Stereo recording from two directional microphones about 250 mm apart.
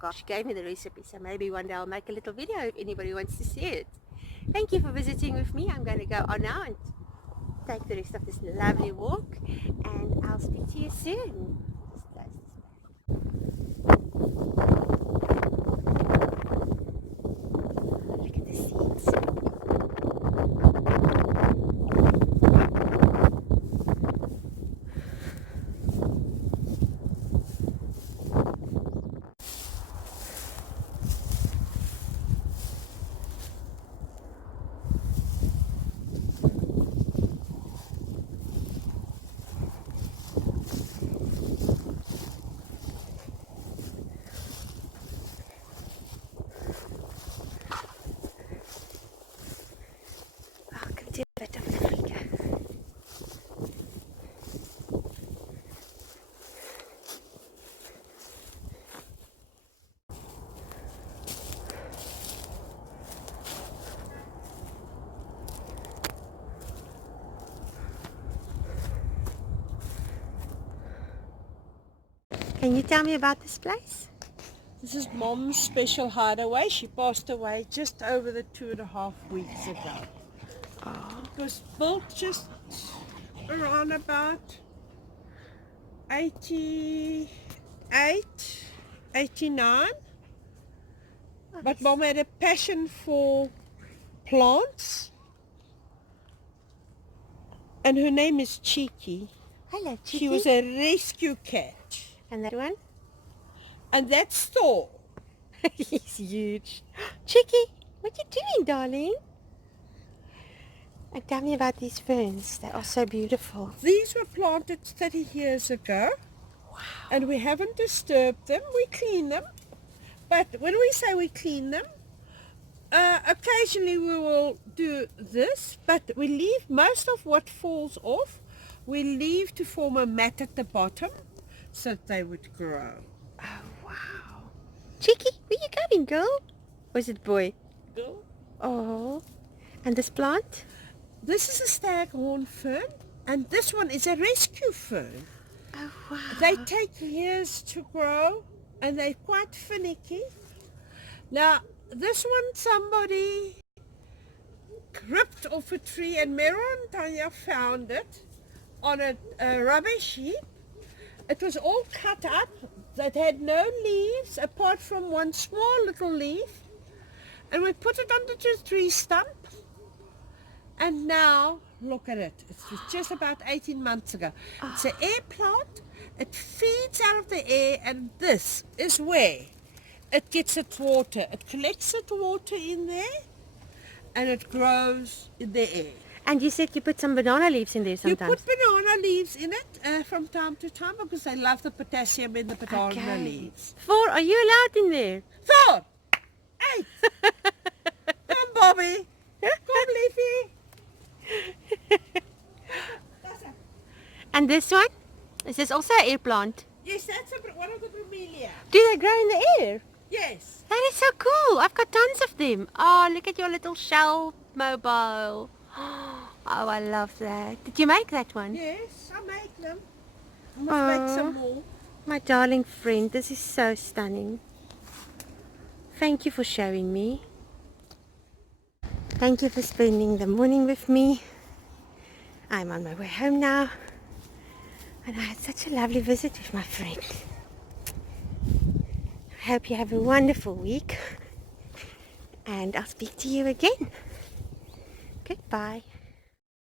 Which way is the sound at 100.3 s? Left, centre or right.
Left.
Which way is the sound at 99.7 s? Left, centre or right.
Centre.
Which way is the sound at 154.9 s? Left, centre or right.
Right.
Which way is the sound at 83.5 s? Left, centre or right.
Left.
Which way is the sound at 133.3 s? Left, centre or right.
Centre.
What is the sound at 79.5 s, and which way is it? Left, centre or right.
Speech, right.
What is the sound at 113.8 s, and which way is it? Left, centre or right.
Speech, right.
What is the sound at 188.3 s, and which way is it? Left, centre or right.
Speech, right.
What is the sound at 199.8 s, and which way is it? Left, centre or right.
Speech, right.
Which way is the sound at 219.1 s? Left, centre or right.
Left.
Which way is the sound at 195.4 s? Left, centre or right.
Right.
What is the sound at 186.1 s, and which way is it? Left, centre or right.
Speech, centre.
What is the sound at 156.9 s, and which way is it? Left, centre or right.
A woman's voice, right.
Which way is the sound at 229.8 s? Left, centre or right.
Centre.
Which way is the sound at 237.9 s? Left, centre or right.
Centre.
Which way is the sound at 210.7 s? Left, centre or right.
Centre.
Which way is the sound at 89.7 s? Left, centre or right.
Left.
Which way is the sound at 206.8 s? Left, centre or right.
Left.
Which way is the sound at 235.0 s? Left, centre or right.
Centre.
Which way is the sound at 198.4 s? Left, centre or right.
Right.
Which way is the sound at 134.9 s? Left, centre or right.
Centre.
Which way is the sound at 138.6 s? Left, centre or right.
Centre.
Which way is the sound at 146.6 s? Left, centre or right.
Right.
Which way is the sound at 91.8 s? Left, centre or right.
Left.